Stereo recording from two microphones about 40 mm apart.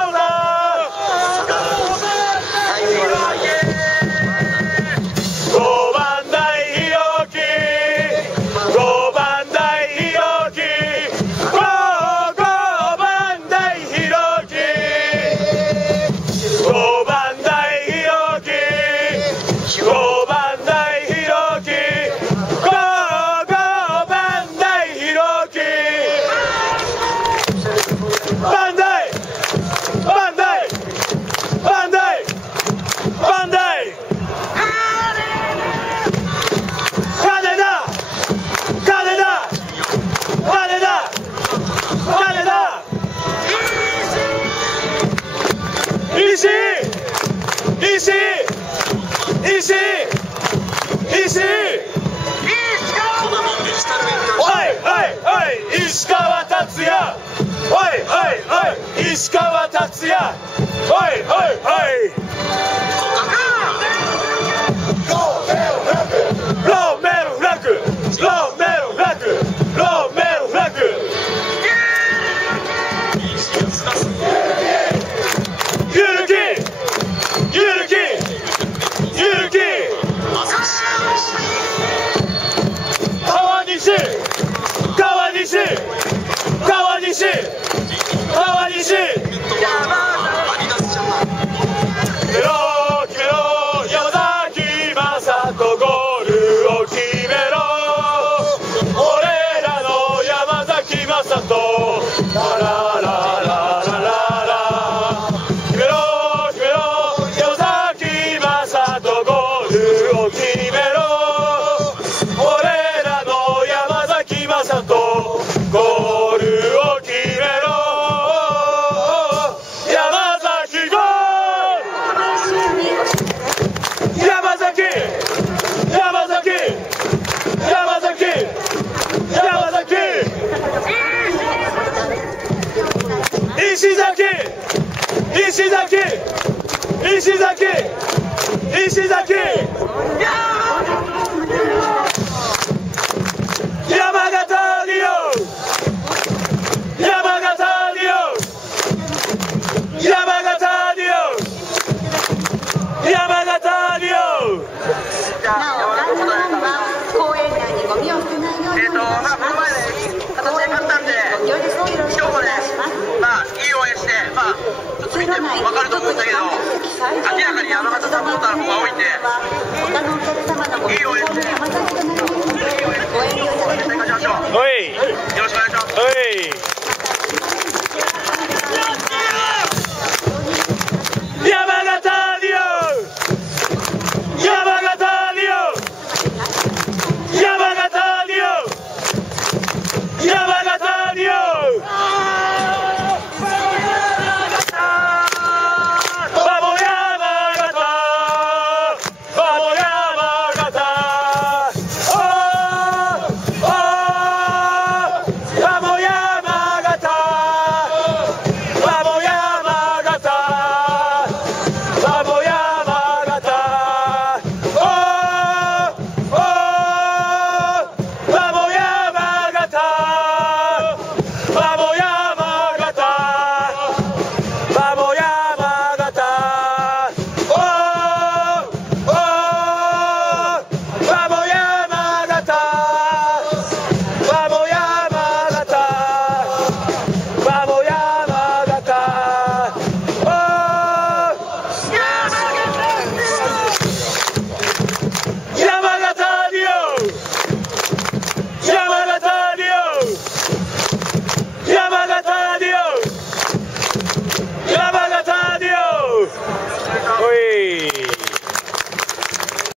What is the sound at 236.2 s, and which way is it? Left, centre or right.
Music, centre.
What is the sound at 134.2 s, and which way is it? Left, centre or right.
Battle cry, centre.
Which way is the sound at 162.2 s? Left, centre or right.
Centre.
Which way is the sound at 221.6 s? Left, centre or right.
Centre.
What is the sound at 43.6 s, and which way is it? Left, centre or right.
Music, centre.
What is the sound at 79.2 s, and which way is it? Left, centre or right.
Battle cry, centre.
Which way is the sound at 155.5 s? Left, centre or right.
Centre.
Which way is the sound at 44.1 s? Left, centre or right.
Right.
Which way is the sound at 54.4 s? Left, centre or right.
Centre.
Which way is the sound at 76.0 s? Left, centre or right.
Centre.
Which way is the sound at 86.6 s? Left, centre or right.
Centre.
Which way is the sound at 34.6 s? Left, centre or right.
Centre.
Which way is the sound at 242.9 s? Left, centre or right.
Centre.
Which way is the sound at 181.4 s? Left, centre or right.
Centre.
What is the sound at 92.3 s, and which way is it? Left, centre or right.
Male singing, centre.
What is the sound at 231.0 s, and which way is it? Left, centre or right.
Music, centre.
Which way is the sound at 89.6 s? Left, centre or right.
Centre.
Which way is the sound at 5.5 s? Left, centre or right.
Centre.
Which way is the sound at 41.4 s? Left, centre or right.
Centre.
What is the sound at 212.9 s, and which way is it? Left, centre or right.
Music, centre.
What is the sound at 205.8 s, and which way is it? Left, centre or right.
Chant, centre.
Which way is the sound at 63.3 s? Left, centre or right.
Centre.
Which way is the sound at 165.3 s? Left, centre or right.
Centre.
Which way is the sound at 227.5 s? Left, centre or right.
Centre.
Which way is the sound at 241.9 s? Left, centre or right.
Centre.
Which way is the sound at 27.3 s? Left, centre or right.
Centre.